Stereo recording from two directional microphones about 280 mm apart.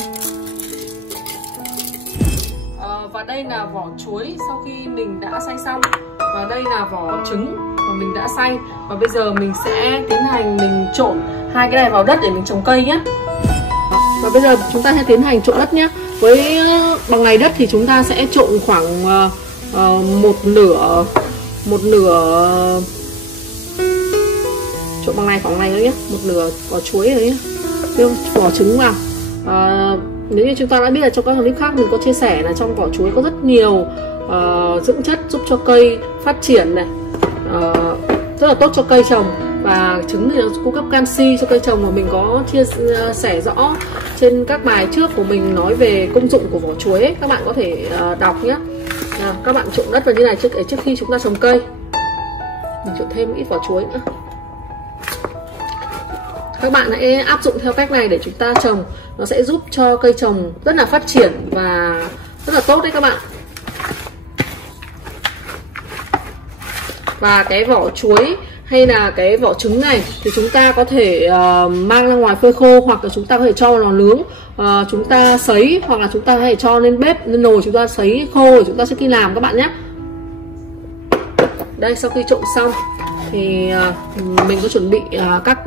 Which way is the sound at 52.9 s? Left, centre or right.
Right.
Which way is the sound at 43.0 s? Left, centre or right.
Right.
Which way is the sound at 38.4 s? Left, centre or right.
Right.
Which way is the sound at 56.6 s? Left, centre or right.
Right.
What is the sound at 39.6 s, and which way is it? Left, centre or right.
Music, right.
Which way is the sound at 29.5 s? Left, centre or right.
Right.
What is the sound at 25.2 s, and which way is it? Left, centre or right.
Music, right.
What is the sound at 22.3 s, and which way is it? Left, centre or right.
Music, right.